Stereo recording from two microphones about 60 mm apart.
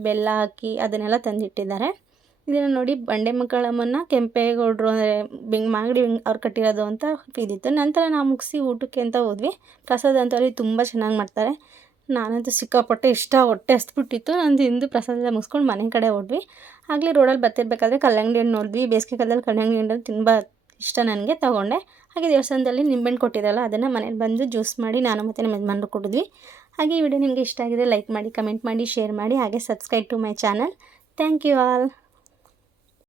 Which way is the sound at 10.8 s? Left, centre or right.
Right.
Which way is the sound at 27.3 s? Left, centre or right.
Right.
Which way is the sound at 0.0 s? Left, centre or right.
Right.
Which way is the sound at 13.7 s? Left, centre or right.
Right.